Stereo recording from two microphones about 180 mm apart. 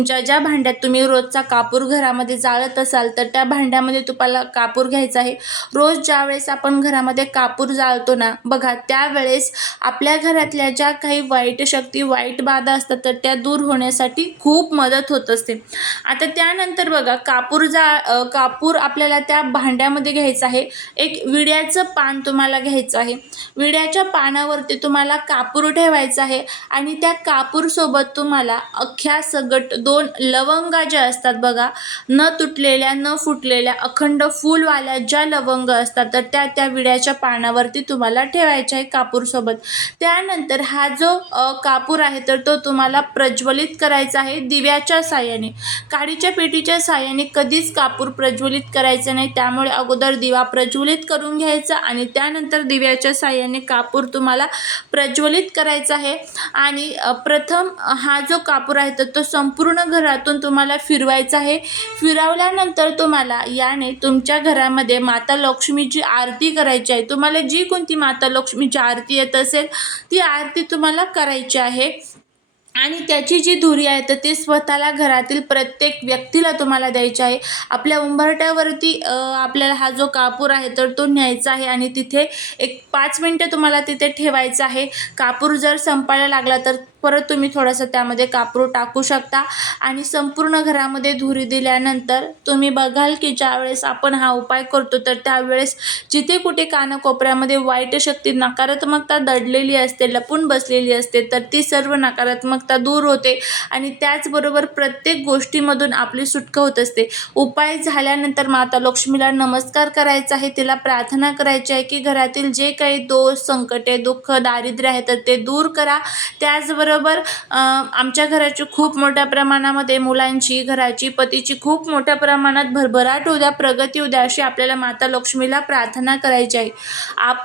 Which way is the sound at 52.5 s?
45° right (ahead or behind).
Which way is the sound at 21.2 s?
20° right (ahead or behind).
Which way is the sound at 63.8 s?
20° right (ahead or behind).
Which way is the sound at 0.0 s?
20° right (ahead or behind).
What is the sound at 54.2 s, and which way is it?
A woman's voice, 20° right (ahead or behind).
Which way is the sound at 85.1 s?
20° right (ahead or behind).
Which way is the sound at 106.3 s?
20° right (ahead or behind).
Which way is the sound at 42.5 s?
20° right (ahead or behind).